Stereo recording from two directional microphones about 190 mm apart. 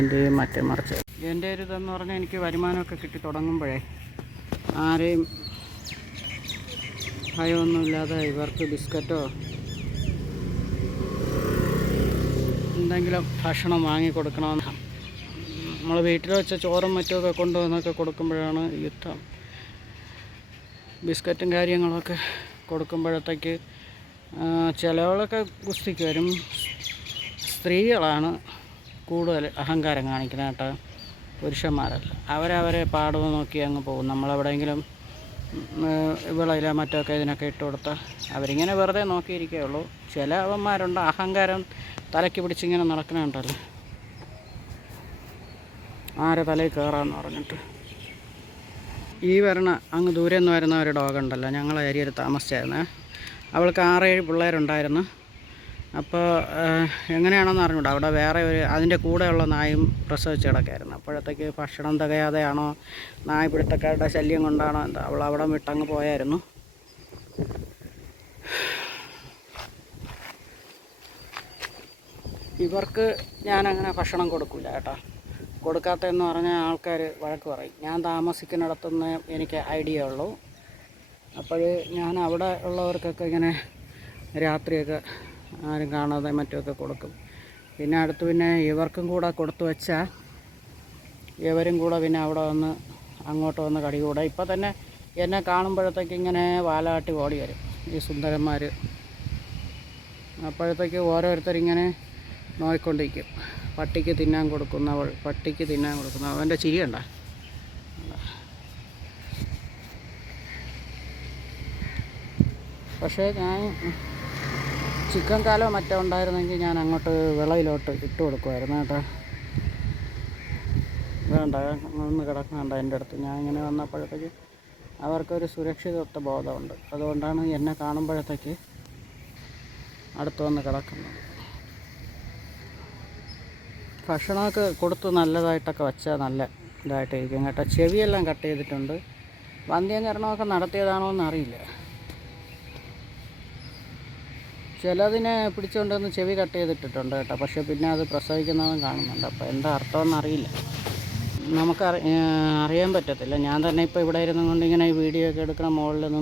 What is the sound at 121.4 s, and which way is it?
Speech, 5° right (ahead or behind).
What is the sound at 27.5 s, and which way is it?
Speech, 10° right (ahead or behind).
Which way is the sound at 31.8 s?
5° right (ahead or behind).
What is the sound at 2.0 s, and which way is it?
Speech, 10° right (ahead or behind).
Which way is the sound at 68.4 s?
10° right (ahead or behind).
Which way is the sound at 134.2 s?
10° right (ahead or behind).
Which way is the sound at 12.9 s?
Centre (ahead or behind).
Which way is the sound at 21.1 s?
10° right (ahead or behind).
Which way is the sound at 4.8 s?
5° right (ahead or behind).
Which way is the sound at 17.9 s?
10° left (ahead or behind).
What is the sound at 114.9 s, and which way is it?
Vehicle, 25° left (ahead or behind).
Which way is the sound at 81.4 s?
15° right (ahead or behind).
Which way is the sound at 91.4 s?
10° right (ahead or behind).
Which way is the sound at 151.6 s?
5° right (ahead or behind).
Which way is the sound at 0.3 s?
15° right (ahead or behind).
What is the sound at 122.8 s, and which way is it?
Speech, 15° right (ahead or behind).